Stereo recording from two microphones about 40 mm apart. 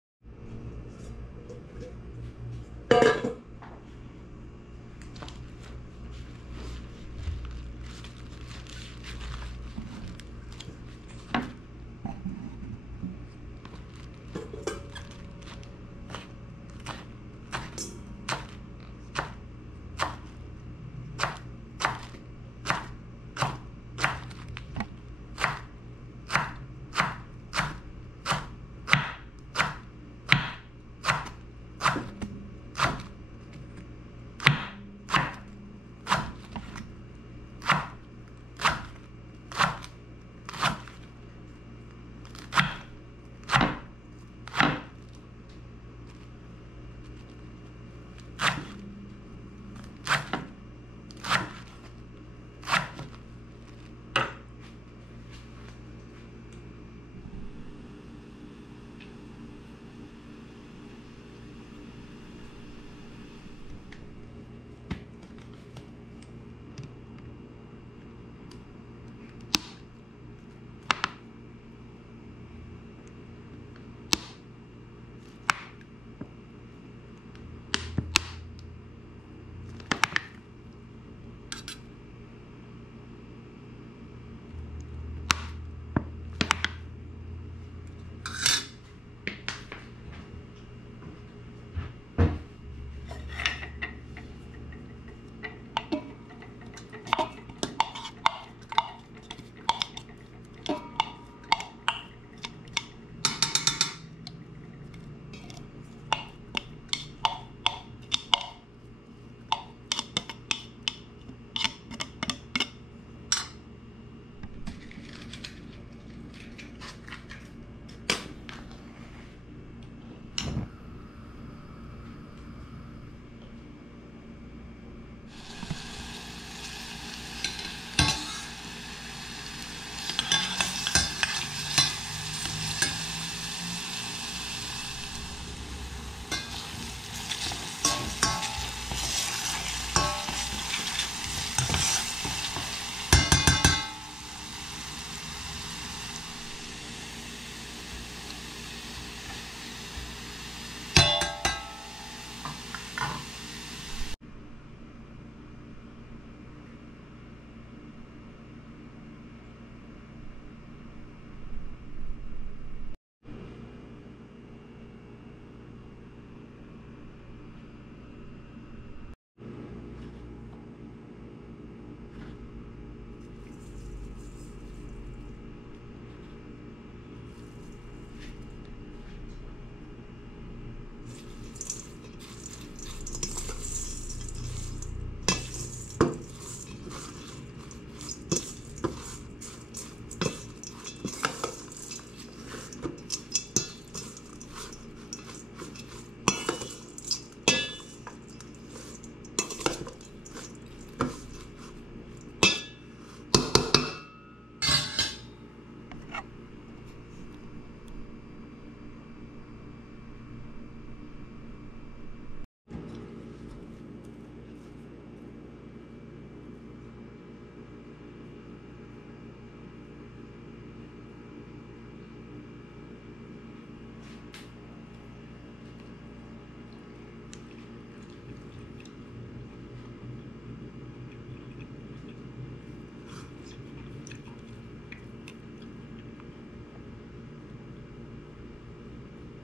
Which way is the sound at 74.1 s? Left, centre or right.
Centre.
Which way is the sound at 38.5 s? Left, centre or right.
Right.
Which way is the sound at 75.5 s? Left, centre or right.
Centre.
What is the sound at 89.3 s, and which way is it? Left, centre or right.
Finger snapping, right.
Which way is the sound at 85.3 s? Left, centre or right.
Centre.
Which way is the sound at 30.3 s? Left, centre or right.
Centre.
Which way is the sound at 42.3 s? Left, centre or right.
Right.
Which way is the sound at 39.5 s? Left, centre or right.
Right.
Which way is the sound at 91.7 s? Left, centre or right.
Right.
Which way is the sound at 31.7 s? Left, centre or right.
Right.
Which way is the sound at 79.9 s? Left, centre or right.
Centre.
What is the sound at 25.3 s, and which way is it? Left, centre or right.
Chopping, right.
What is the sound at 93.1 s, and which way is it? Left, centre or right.
Dishes, centre.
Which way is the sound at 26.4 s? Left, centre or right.
Centre.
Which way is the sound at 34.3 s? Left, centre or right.
Centre.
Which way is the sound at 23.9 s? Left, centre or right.
Right.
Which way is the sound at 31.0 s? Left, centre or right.
Right.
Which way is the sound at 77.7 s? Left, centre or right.
Centre.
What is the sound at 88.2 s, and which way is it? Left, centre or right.
Cutlery, right.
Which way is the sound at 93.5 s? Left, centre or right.
Centre.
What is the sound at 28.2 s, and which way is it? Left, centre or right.
Chopping, right.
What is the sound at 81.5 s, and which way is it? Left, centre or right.
Cutlery, centre.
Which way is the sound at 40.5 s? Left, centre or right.
Right.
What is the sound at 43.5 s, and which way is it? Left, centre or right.
Chopping, centre.